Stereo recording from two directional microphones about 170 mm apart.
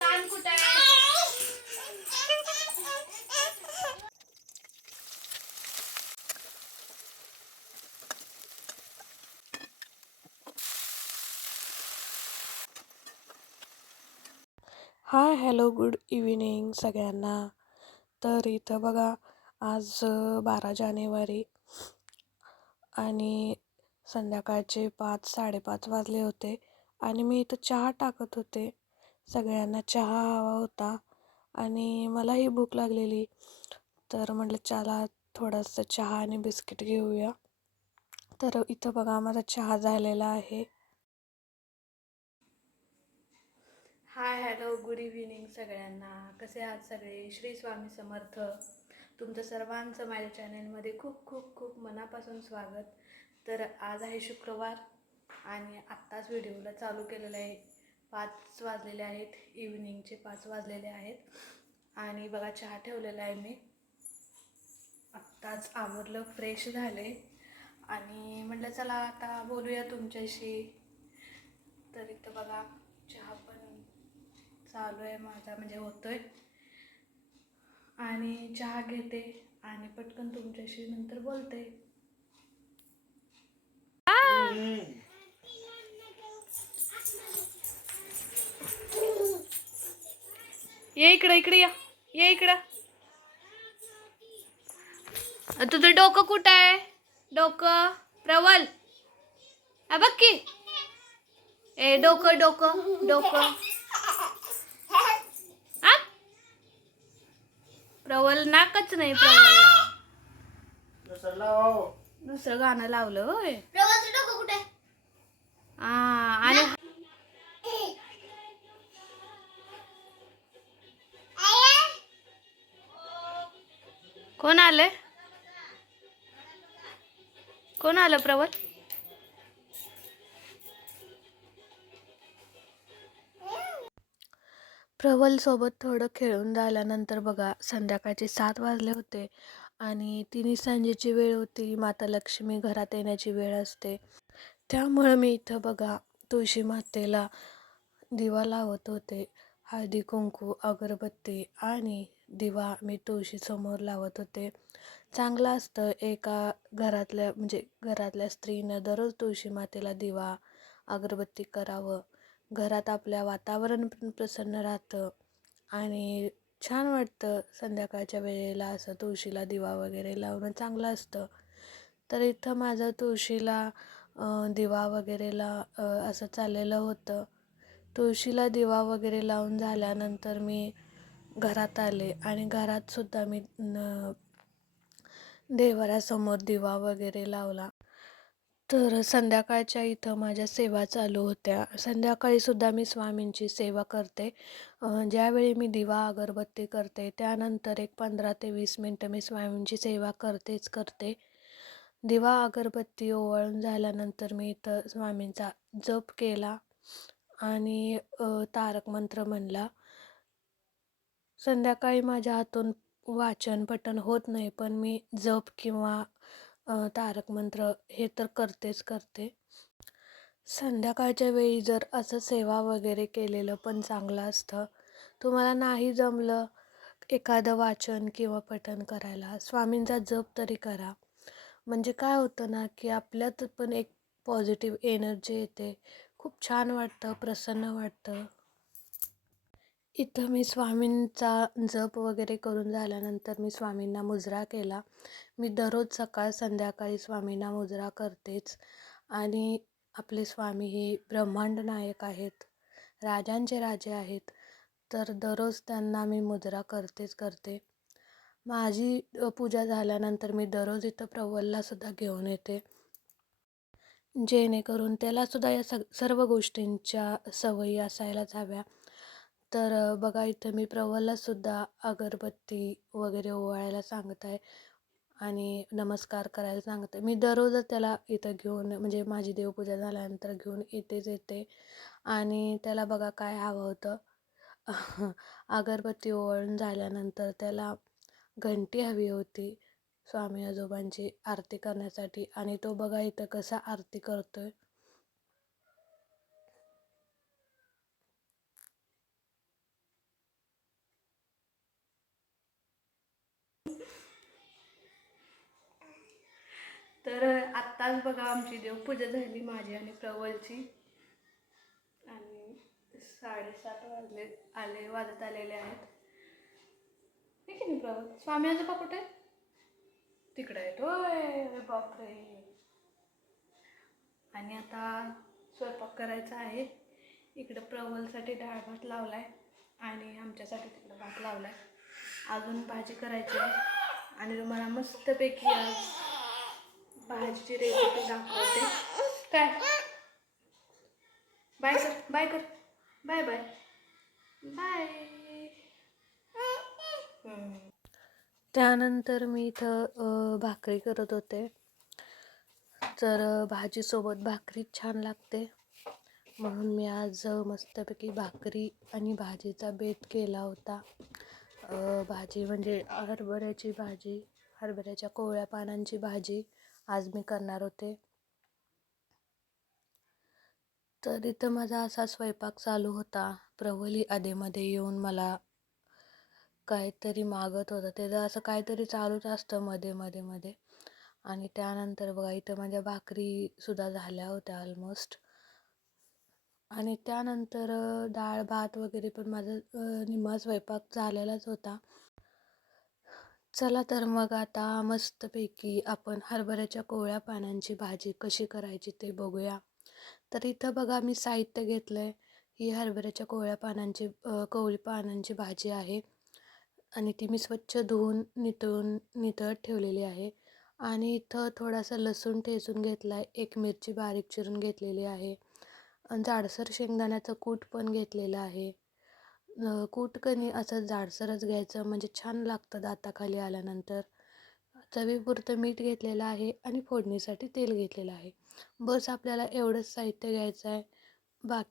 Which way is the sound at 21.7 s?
20° left (ahead or behind).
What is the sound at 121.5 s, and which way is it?
Babbling, 5° right (ahead or behind).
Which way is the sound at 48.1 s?
15° right (ahead or behind).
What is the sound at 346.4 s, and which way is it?
Child singing, 25° right (ahead or behind).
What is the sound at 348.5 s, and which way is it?
A woman's voice, 30° left (ahead or behind).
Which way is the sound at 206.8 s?
20° left (ahead or behind).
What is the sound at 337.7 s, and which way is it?
Speech, 35° right (ahead or behind).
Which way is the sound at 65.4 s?
15° right (ahead or behind).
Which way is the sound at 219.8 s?
45° left (ahead or behind).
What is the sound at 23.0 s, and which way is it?
Speech, 35° left (ahead or behind).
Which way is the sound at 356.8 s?
30° left (ahead or behind).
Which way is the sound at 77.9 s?
15° right (ahead or behind).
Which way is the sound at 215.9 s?
35° left (ahead or behind).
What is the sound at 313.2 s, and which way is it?
A woman's voice, 5° left (ahead or behind).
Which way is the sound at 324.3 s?
10° right (ahead or behind).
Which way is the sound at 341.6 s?
5° right (ahead or behind).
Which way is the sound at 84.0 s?
Centre (ahead or behind).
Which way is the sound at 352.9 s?
25° left (ahead or behind).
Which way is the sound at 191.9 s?
40° left (ahead or behind).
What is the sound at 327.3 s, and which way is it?
A woman's voice, 10° left (ahead or behind).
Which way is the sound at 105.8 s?
5° right (ahead or behind).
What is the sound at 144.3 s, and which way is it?
A woman's voice, 45° left (ahead or behind).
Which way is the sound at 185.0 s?
40° left (ahead or behind).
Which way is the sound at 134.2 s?
45° left (ahead or behind).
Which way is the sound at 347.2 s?
5° right (ahead or behind).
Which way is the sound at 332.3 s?
10° right (ahead or behind).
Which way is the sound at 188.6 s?
40° left (ahead or behind).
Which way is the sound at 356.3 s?
15° left (ahead or behind).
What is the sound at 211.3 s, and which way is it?
Speech, 40° left (ahead or behind).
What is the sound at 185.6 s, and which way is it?
A woman's voice, 35° left (ahead or behind).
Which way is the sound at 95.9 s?
Centre (ahead or behind).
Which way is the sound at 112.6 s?
20° right (ahead or behind).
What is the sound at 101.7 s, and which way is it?
A child's voice, 5° right (ahead or behind).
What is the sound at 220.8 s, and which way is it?
Speech, 35° left (ahead or behind).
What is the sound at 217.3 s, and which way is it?
Speech, 35° left (ahead or behind).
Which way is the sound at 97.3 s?
10° right (ahead or behind).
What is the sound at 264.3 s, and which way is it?
Speech, 35° left (ahead or behind).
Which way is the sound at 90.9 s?
10° right (ahead or behind).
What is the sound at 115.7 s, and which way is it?
A child's voice, 10° right (ahead or behind).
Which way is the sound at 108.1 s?
10° right (ahead or behind).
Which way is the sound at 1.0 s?
Centre (ahead or behind).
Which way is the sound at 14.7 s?
40° left (ahead or behind).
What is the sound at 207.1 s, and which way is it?
Speech, 40° left (ahead or behind).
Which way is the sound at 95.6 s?
5° right (ahead or behind).